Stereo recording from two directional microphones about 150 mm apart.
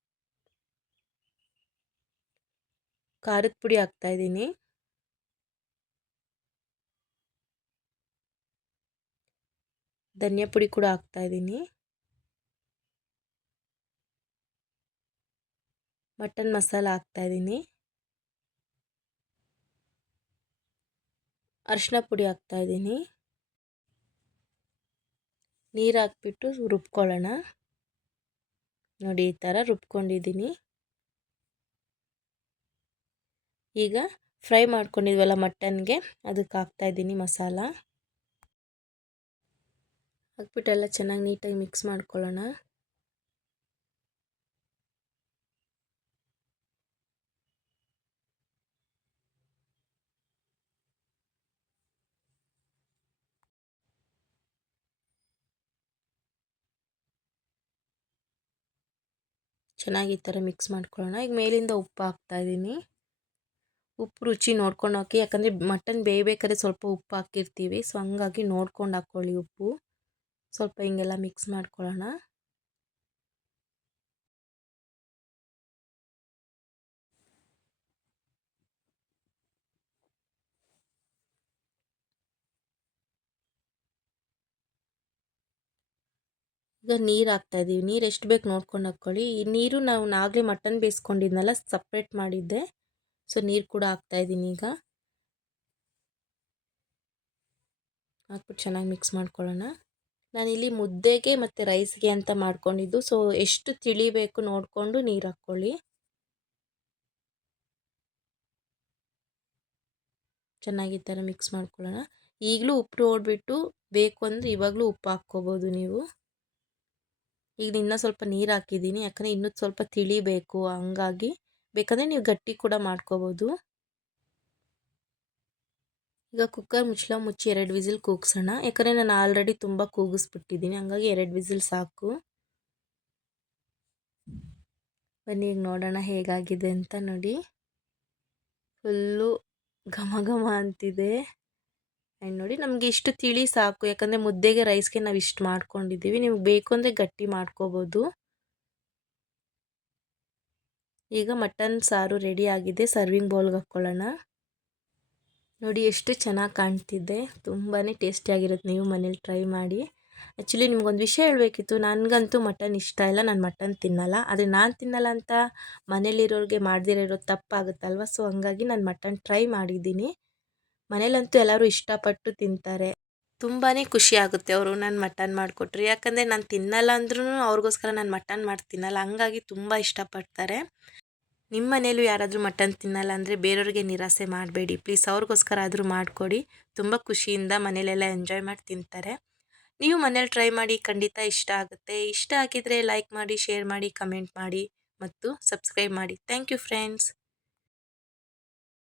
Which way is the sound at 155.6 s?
20° left (ahead or behind).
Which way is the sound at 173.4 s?
5° left (ahead or behind).